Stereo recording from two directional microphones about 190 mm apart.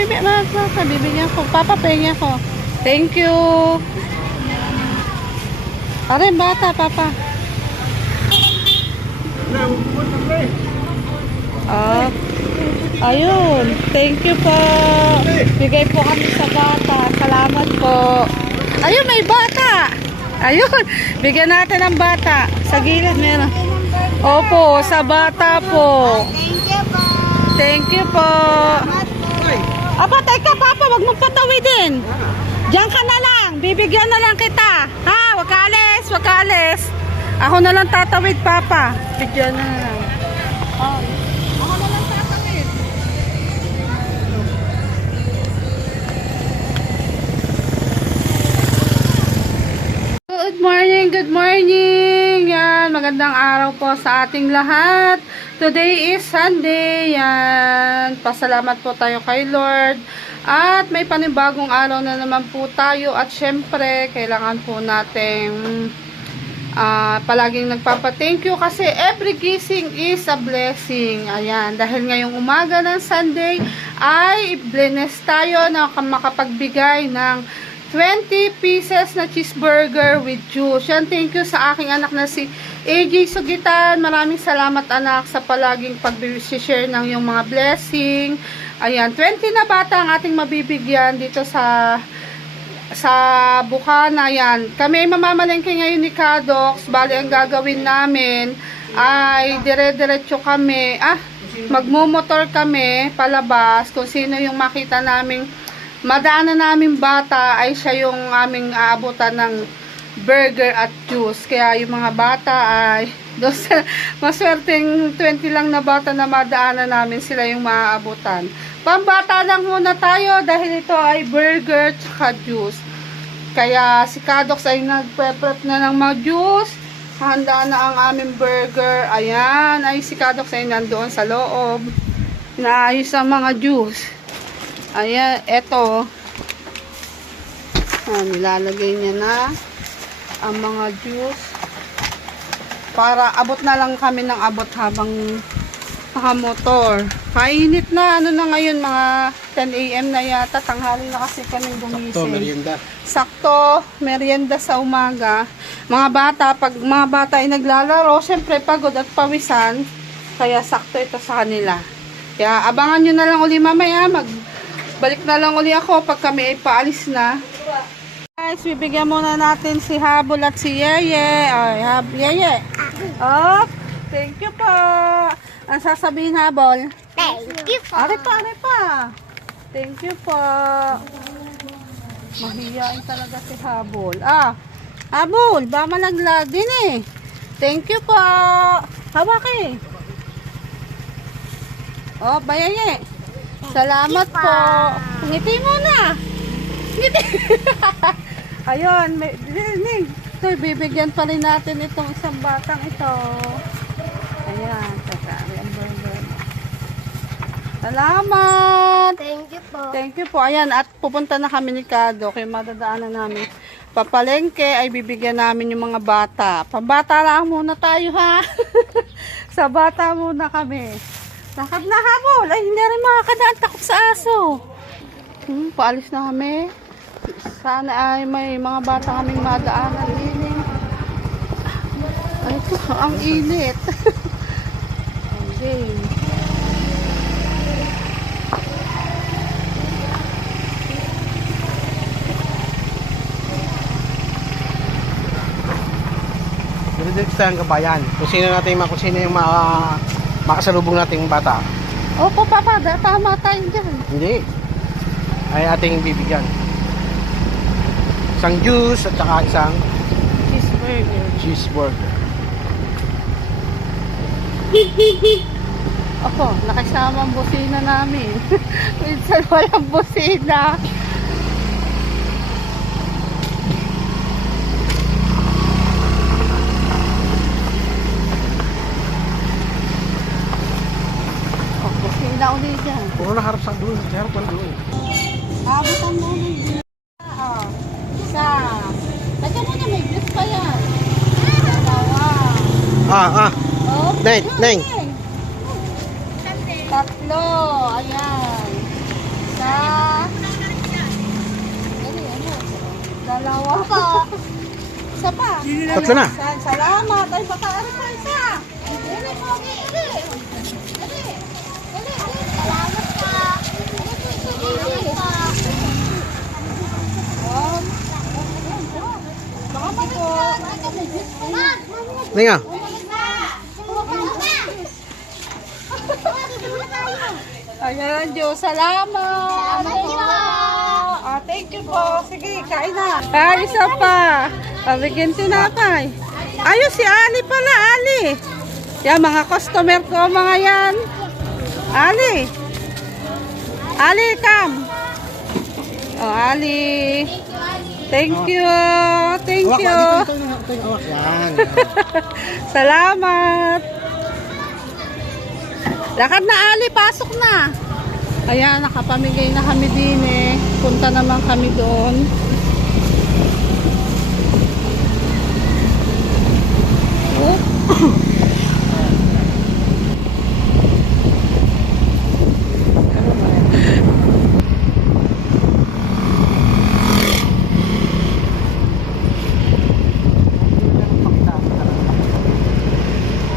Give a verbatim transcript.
Bibigyan ko. Papapenya ko. Thank you. Aray, bata, papa. Ah, ayun. Thank you po. Bigay po kami sa bata. Salamat po. Ayun, may bata. Ayun. Bigyan natin ng bata. Sa gilid, meron. Opo, sa bata po. Thank you po. Thank you po. Aba, teka, papa, wag mong patawidin. Diyan ka na lang. Bibigyan na lang kita. Ha? Wag ka alis, wag ka alis. Ako na lang tatawid, papa. Bigyan na lang. Oh. Ako na lang tatawid. Good morning, good morning. Yan, magandang araw po sa ating lahat. Today is Sunday. Yan. Pasalamat po tayo kay Lord. At may panibagong araw na naman po tayo. At syempre, kailangan po natin uh, palaging nagpapa-thank you kasi every gising is a blessing. Ayan. Dahil ngayong umaga ng Sunday ay blessed tayo na makapagbigay ng twenty pieces na cheeseburger with juice. Yan, thank you sa aking anak na si A J Sugitan. Maraming salamat, anak, sa palaging pag-share ng yung mga blessing. Ayan, twenty na bata ang ating mabibigyan dito sa sa Bukana. Ayan, kami mamamalengke ngayon ni Kadox. Bali, ang gagawin namin ay dire-diretso kami. Ah, magmumotor kami palabas. Kung sino yung makita naming madaanan namin bata ay siya yung aming aabutan ng burger at juice. Kaya yung mga bata ay dos, maswerteng twenty lang na bata na madaanan namin, sila yung maaabutan. Pambata lang muna tayo dahil ito ay burger at juice. Kaya si Kadox ay nagpe-prep na ng mga juice. Handa na ang aming burger. Ayan, ay si Kadox ay nandoon sa loob. Naayos ang mga juice. Ayan, eto. Ah, nilalagay niya na ang mga juice. Para abot na lang kami ng abot habang nakamotor. Kainit na, ano na ngayon, mga ten A M na yata. Tanghali na kasi kami gumising. Sakto, merienda. Sakto, merienda sa umaga. Mga bata, pag mga bata ay naglalaro, syempre pagod at pawisan. Kaya sakto ito sa kanila. Kaya abangan nyo na lang uli mamaya. Mag Balik na lang uli ako pag kami ay paalis na. Guys, bibigyan muna natin si Habol at si Yeye. Ay, Hab Yeye. Oh, thank you po. Ang sasabihin, Habol? Thank you po. Are pa, are pa. Thank you po. Mahiyain talaga si Habol. Ah, Habol, ba malaglag din eh. Thank you po. Hawak eh. Oh, ba Yeye? Salamat po. Ngiti mo na. Ngiti. Ayun. May, ito, bibigyan pa rin natin itong isang batang ito. Ayan. Teka, ang burger. Salamat. Thank you. Thank you po. Ayan, at pupunta na kami ni Kado. Kaya madadaanan namin. Papalengke ay bibigyan namin yung mga bata. Pambata lang muna tayo, ha? Sa bata muna kami. Lakad na habol. Ay, hindi rin makakadaan. Takot sa aso. Hmm, paalis na kami. Sana ay may mga bata kaming madaanan. Ining. Ay, ito, ang init. Okay. Dito ang kabayan. Kung sino natin, kung sino yung mga makasalubong nating bata. Opo, papa. Tama tayo dyan. Hindi. Ay ating bibigyan. Isang juice at saka isang cheeseburger. Cheeseburger. Opo, nakasama ang busina namin. Minsan walang busina. Ulit yan. Puro naharap sa dulo. Naharap sa dulo. Abutan mo nun. Oh. Isa. Teka mo na, may glitch pa yan. Dalawa. Ah, ah. Oh, nine, nine. Tatlo. Ayan. Isa. Dalawa. Isa pa. Tatlo na. Salamat. Ay, baka ano pa isa. Ini po, ini. Salamat pa. Salamat pa. Baka pa po. Ninga. Ayan, Diyos. Salamat. Ah, thank you po. Sige, kain na. Ay, isa pa. Pabigyan tinapay. Ayos, si Ali pala, Ali. Yan, mga customer ko, mga yan. Ali. Ali, come. Oh, Ali. Thank you. Thank you. Salamat. Lakad na, Ali. Pasok na. Ayan, nakapamigay na kami din eh. Punta naman kami doon. Oh.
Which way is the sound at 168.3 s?
10° left (ahead or behind).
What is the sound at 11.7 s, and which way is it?
Speech, 20° left (ahead or behind).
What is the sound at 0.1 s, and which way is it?
Vehicle, 10° left (ahead or behind).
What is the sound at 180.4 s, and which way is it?
Speech, 30° right (ahead or behind).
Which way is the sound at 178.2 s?
25° right (ahead or behind).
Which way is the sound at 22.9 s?
35° left (ahead or behind).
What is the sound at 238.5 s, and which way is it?
Vehicle, 20° right (ahead or behind).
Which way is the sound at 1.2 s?
15° left (ahead or behind).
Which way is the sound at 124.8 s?
10° right (ahead or behind).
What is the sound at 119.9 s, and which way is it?
Speech, centre (ahead or behind).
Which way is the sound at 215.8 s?
10° right (ahead or behind).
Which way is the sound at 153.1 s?
10° right (ahead or behind).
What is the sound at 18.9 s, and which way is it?
Speech, 15° left (ahead or behind).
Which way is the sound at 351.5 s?
Centre (ahead or behind).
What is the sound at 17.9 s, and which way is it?
Speech, centre (ahead or behind).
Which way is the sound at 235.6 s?
25° right (ahead or behind).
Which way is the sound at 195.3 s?
25° right (ahead or behind).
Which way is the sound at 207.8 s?
25° right (ahead or behind).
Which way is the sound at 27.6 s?
15° left (ahead or behind).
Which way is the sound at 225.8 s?
5° right (ahead or behind).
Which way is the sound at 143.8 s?
10° right (ahead or behind).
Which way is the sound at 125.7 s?
Centre (ahead or behind).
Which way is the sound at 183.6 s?
30° right (ahead or behind).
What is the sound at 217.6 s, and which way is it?
A woman's voice, 25° right (ahead or behind).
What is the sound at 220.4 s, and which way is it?
A woman's voice, 20° right (ahead or behind).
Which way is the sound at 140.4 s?
20° right (ahead or behind).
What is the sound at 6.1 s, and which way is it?
Speech, 25° left (ahead or behind).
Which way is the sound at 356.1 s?
10° left (ahead or behind).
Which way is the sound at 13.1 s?
35° left (ahead or behind).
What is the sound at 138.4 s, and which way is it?
Speech, 15° right (ahead or behind).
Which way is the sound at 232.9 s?
20° right (ahead or behind).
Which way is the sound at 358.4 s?
30° left (ahead or behind).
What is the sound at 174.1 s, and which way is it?
Speech, 30° right (ahead or behind).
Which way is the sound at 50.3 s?
5° left (ahead or behind).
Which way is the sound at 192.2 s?
25° right (ahead or behind).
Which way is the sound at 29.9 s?
35° left (ahead or behind).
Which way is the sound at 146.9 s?
10° right (ahead or behind).